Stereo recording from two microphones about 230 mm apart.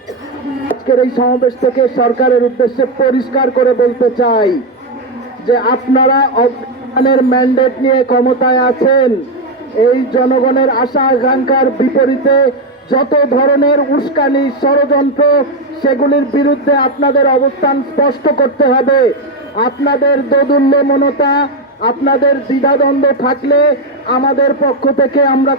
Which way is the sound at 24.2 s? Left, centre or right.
Left.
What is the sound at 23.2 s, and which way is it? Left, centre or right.
A man's voice, centre.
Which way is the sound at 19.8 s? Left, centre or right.
Left.